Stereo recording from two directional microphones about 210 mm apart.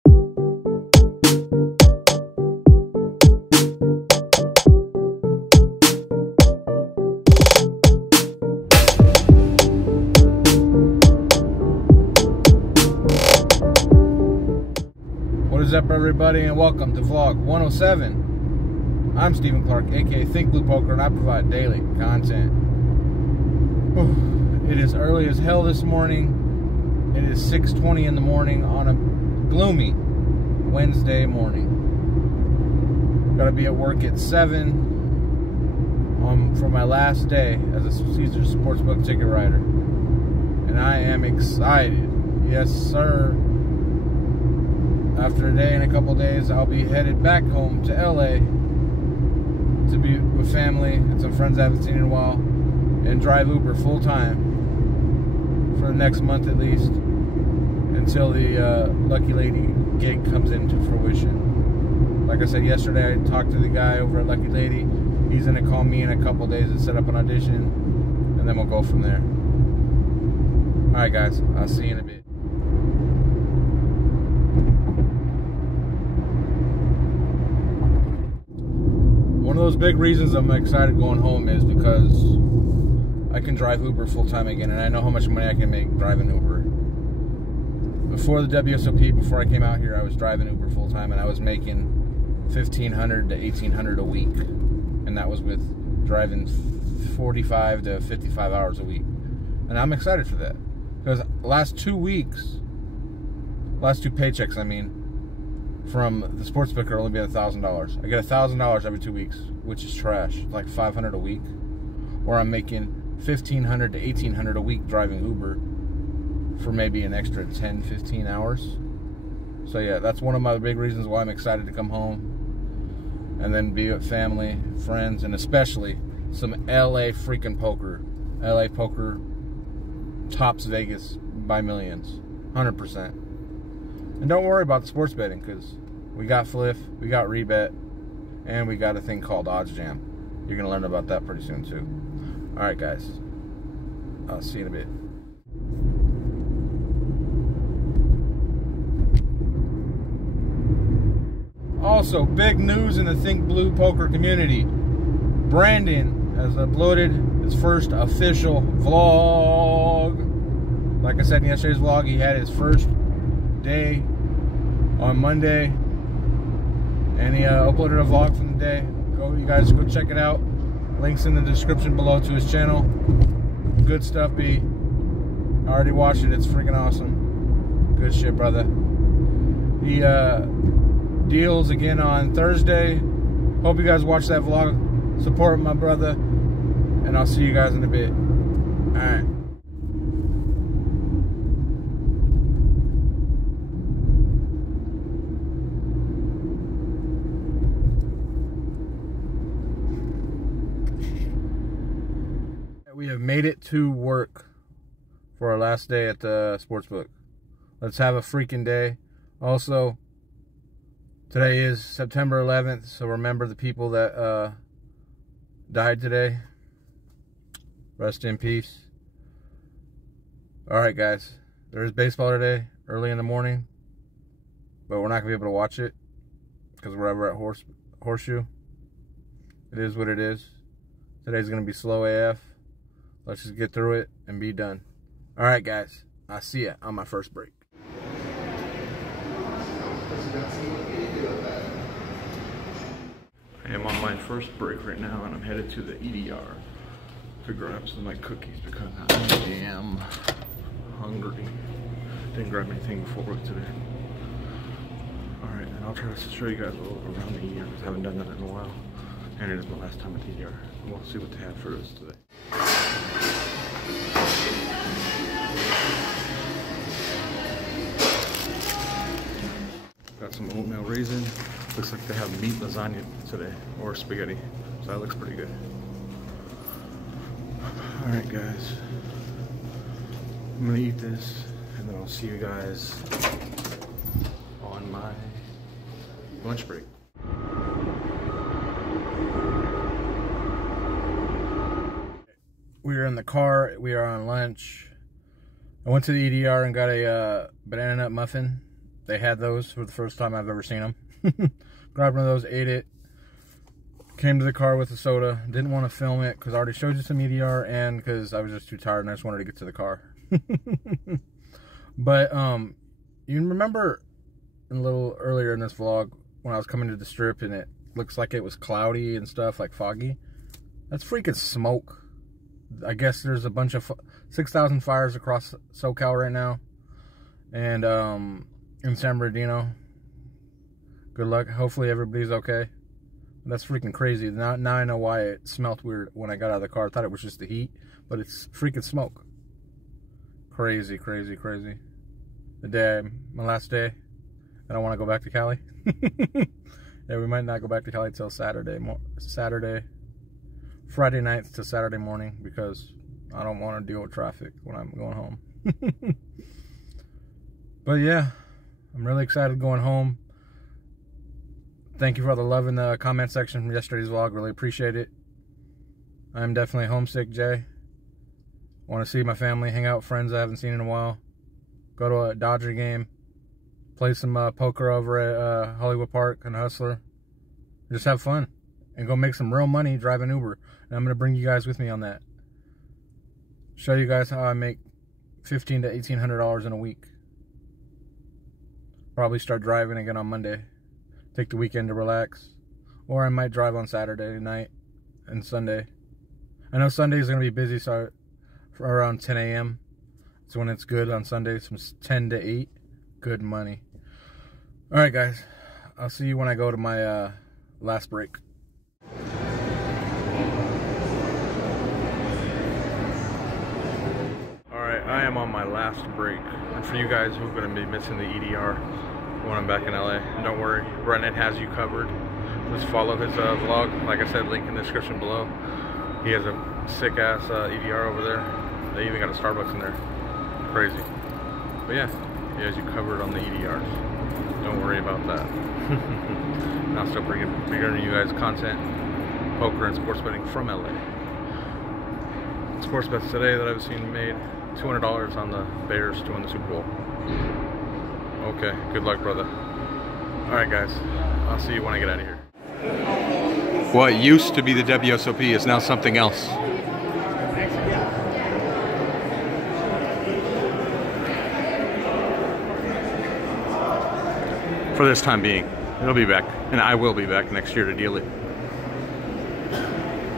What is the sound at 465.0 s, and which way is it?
A man's voice, 10° right (ahead or behind).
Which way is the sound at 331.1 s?
15° right (ahead or behind).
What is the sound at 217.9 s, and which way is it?
Speech, 15° right (ahead or behind).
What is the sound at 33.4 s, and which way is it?
Speech, 20° right (ahead or behind).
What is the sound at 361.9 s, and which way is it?
Speech, 15° right (ahead or behind).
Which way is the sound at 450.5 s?
5° right (ahead or behind).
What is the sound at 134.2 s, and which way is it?
Speech, 20° right (ahead or behind).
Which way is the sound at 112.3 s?
20° right (ahead or behind).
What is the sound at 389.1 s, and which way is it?
Speech, 15° right (ahead or behind).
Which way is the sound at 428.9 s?
10° right (ahead or behind).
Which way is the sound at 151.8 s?
20° right (ahead or behind).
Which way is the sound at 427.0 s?
10° right (ahead or behind).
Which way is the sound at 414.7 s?
10° right (ahead or behind).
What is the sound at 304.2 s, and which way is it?
Speech, 15° right (ahead or behind).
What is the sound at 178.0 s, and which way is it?
Speech, 20° right (ahead or behind).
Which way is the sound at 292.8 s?
15° right (ahead or behind).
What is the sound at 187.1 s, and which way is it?
Speech, 20° right (ahead or behind).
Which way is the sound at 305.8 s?
15° right (ahead or behind).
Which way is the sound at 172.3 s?
25° right (ahead or behind).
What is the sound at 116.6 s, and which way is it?
Speech, 20° right (ahead or behind).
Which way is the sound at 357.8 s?
15° right (ahead or behind).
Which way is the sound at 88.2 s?
20° right (ahead or behind).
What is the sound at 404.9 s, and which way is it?
A man's voice, 15° right (ahead or behind).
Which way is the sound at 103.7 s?
20° right (ahead or behind).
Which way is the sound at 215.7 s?
15° right (ahead or behind).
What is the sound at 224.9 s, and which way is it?
Speech, 15° right (ahead or behind).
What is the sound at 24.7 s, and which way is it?
Speech, 20° right (ahead or behind).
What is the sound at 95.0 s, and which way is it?
Speech, 20° right (ahead or behind).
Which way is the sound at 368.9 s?
15° right (ahead or behind).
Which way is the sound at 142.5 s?
20° right (ahead or behind).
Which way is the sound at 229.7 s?
15° right (ahead or behind).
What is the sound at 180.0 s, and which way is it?
Speech, 20° right (ahead or behind).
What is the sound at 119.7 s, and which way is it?
Speech, 20° right (ahead or behind).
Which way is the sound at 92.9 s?
20° right (ahead or behind).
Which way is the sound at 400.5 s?
15° right (ahead or behind).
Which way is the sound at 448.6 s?
10° right (ahead or behind).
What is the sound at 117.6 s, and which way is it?
Speech, 20° right (ahead or behind).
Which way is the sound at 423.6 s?
10° right (ahead or behind).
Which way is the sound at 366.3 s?
15° right (ahead or behind).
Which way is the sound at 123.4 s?
20° right (ahead or behind).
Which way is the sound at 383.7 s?
15° right (ahead or behind).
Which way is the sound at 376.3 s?
15° right (ahead or behind).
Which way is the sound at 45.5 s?
20° right (ahead or behind).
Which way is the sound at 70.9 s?
20° right (ahead or behind).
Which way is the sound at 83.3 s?
25° right (ahead or behind).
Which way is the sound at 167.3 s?
20° right (ahead or behind).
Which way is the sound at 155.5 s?
20° right (ahead or behind).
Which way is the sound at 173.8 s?
20° right (ahead or behind).